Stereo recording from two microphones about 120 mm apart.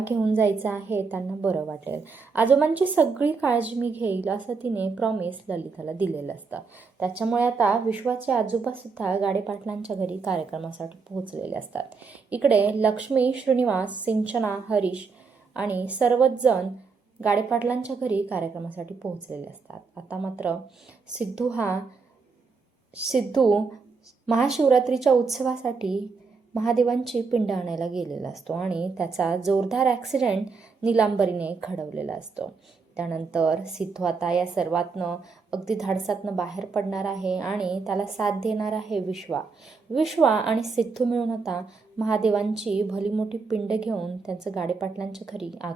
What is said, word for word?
घेऊन जायचं आहे, त्यांना बरं वाटेल, आजोबांची सगळी काळजी मी घेईल असं तिने प्रॉमिस ललिताला दिलेलं असतं. त्याच्यामुळे आता विश्वाचे आजोबासुद्धा गाडे पाटलांच्या घरी कार्यक्रमासाठी पोहोचलेले असतात. इकडे लक्ष्मी, श्रीनिवास, सिंचना, हरीश आणि सर्वच जण गाडे पाटलांच्या घरी कार्यक्रमासाठी पोहोचलेले असतात. आता मात्र सिद्धू हा सिद्धू महाशिवरात्रीच्या उत्सवासाठी महादेवांची पिंड आणायला गेलेला असतो आणि त्याचा जोरदार ॲक्सिडेंट नीलांबरीने घडवलेला असतो. त्यानंतर सिद्धू आता या सर्वातनं अगदी धाडसातनं बाहेर पडणार आहे आणि त्याला साथ देणार आहे विश्वा. विश्वा आणि सिद्धू मिळून आता महादेवांची भली मोठी पिंड घेऊन त्यांचं गाडे पाटलांच्या घरी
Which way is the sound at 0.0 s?
15° right (ahead or behind).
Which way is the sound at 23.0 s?
Centre (ahead or behind).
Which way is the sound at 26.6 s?
Centre (ahead or behind).